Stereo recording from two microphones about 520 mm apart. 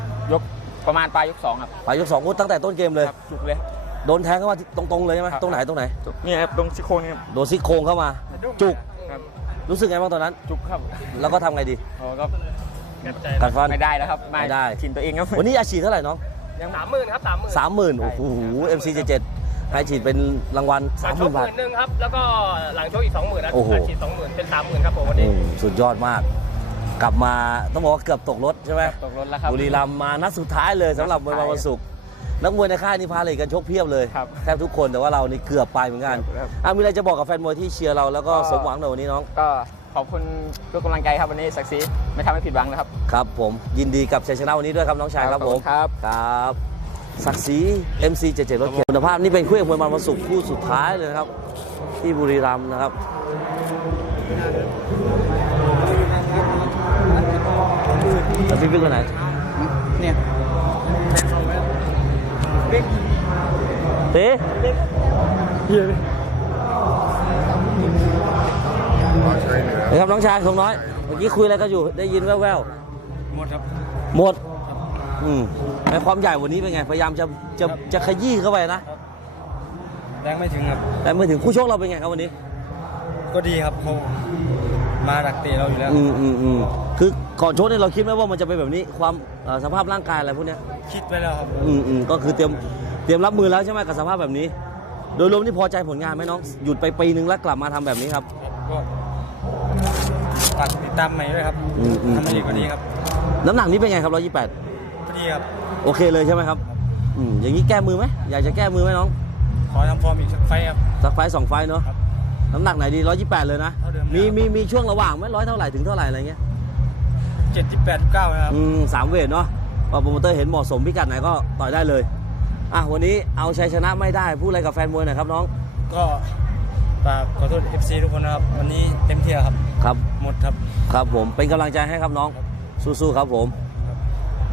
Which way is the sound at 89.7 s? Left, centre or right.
Right.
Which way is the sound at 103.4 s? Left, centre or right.
Right.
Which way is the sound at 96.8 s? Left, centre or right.
Right.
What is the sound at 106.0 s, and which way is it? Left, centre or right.
A man's voice, right.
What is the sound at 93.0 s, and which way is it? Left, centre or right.
A man's voice, right.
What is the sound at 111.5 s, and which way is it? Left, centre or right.
A man's voice, right.